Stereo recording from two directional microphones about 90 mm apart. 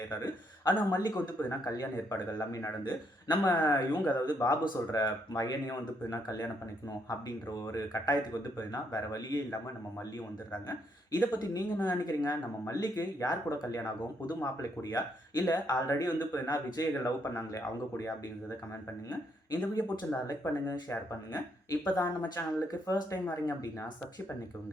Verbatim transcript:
ஏறாரு. ஆனால் மல்லிக்கு வந்து பார்த்தீங்கன்னா கல்யாண ஏற்பாடுகள் எல்லாமே நடந்து நம்ம இவங்க அதாவது பாபு சொல்கிற மையனையும் வந்து பார்த்தீங்கன்னா கல்யாணம் பண்ணிக்கணும் அப்படின்ற ஒரு கட்டாயத்துக்கு வந்து பார்த்தீங்கன்னா வேறு வழியே இல்லாமல் நம்ம மல்லியும் வந்துடுறாங்க. இதை பற்றி நீங்கள் என்ன நினைக்கிறீங்க? நம்ம மல்லிக்கு யார் கூட கல்யாணம் ஆகும்? புது மாப்பிள்ளை கூடியா இல்லை ஆல்ரெடி வந்து பார்த்தீங்கன்னா விஜய்கள் லவ் பண்ணாங்களே அவங்க கூடியா அப்படின்றத கமெண்ட் பண்ணுங்க. இந்த வீடியோ பிடிச்சிருந்தா லைக் பண்ணுங்கள், ஷேர் பண்ணுங்கள். இப்போ தான் நம்ம சேனலுக்கு ஃபர்ஸ்ட் டைம் வரீங்க அப்படின்னா சப்ஸ்கிரைப் பண்ணிக்கோங்க.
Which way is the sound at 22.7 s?
45° left (ahead or behind).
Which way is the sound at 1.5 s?
35° left (ahead or behind).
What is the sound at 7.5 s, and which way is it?
Speech, 40° left (ahead or behind).